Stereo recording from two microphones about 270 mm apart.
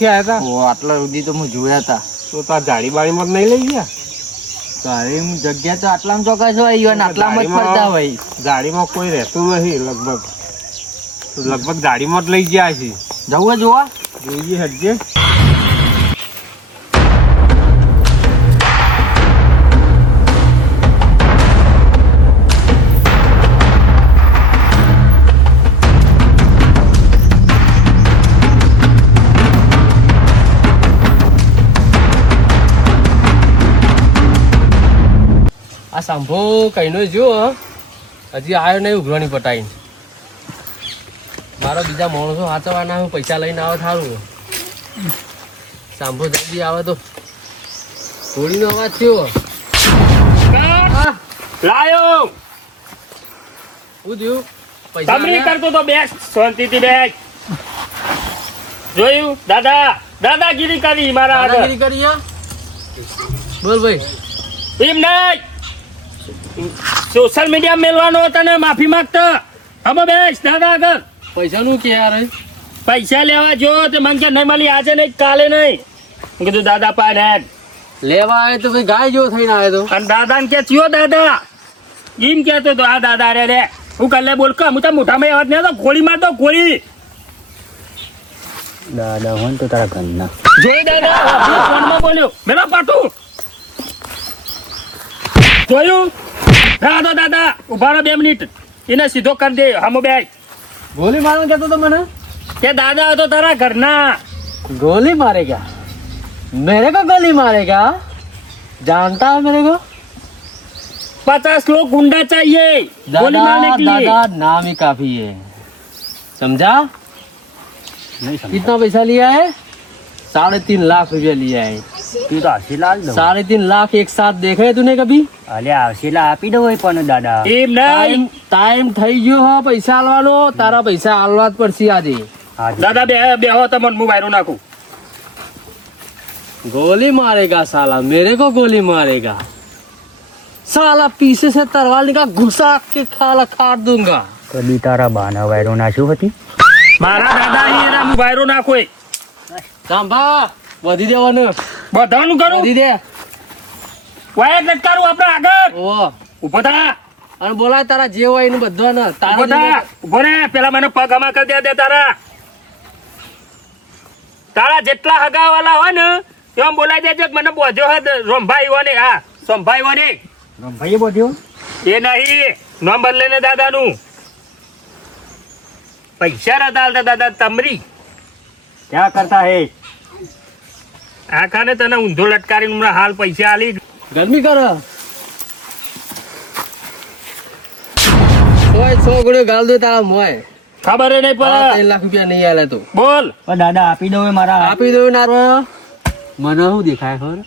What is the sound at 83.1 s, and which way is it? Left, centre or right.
Speech, centre.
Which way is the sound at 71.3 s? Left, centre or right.
Right.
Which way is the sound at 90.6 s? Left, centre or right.
Right.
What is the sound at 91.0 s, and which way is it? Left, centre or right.
Speech, centre.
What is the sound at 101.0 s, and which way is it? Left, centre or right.
Speech, centre.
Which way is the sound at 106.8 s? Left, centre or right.
Centre.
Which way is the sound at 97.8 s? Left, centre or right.
Centre.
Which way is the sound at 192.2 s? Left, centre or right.
Right.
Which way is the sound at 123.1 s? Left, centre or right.
Centre.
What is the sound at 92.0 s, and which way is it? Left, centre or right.
Speech, centre.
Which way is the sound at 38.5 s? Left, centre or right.
Centre.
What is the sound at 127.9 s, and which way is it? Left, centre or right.
Speech, centre.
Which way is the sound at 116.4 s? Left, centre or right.
Right.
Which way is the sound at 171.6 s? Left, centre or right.
Centre.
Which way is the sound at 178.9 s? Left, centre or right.
Centre.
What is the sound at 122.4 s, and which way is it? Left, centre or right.
Speech, centre.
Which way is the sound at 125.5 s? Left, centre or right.
Centre.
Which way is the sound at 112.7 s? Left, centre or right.
Centre.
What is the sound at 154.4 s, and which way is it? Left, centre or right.
Speech, centre.